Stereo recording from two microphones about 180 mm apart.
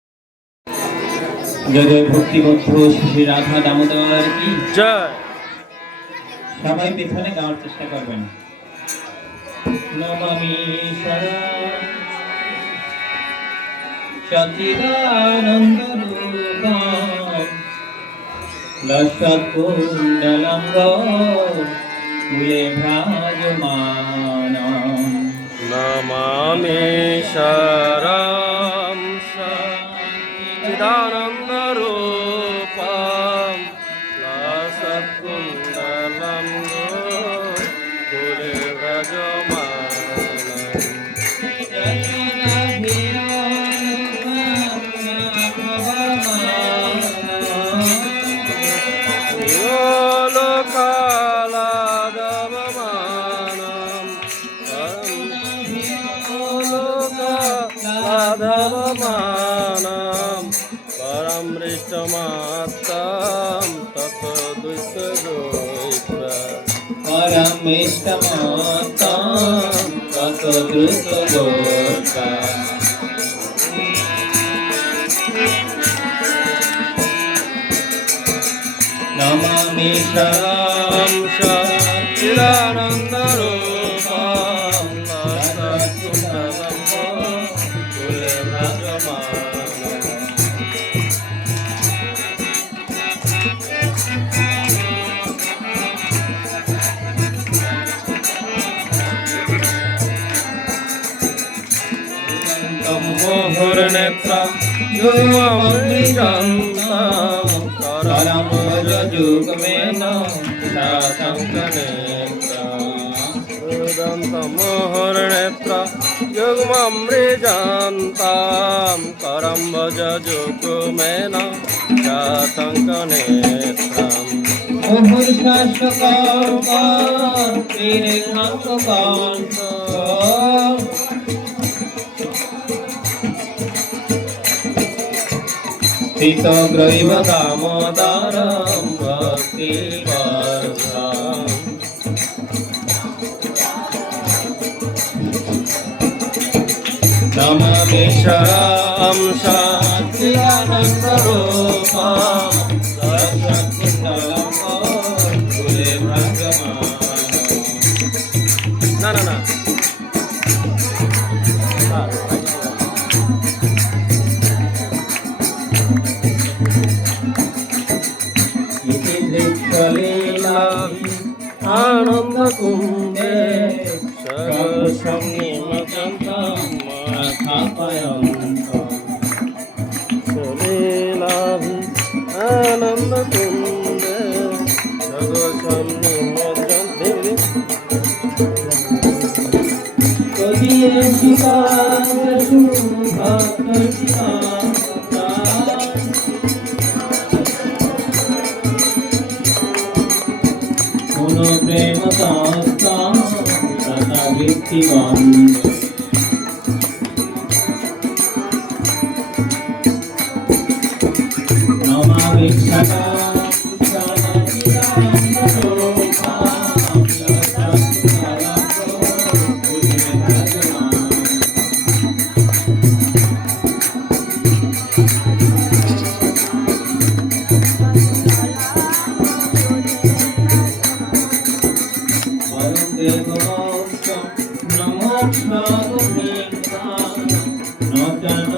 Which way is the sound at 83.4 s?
45° right (ahead or behind).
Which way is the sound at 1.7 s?
45° right (ahead or behind).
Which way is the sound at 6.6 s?
45° right (ahead or behind).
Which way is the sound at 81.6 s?
45° right (ahead or behind).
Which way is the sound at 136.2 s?
50° right (ahead or behind).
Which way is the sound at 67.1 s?
45° right (ahead or behind).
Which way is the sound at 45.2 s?
50° right (ahead or behind).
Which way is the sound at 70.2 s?
45° right (ahead or behind).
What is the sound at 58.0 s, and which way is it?
Music, 10° right (ahead or behind).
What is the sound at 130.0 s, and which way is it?
Mantra, 45° right (ahead or behind).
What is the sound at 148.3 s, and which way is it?
Music, 5° right (ahead or behind).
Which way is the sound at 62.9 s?
5° right (ahead or behind).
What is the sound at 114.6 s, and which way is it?
Music, 10° right (ahead or behind).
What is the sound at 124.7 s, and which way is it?
Music, 45° right (ahead or behind).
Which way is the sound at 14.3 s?
40° right (ahead or behind).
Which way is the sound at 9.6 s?
40° right (ahead or behind).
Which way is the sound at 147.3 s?
50° right (ahead or behind).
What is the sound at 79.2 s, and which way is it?
Music, 45° right (ahead or behind).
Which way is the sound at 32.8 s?
5° right (ahead or behind).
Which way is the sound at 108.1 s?
45° right (ahead or behind).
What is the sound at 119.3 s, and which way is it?
Music, 10° right (ahead or behind).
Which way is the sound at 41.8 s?
45° right (ahead or behind).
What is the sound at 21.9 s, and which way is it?
Speech, 45° right (ahead or behind).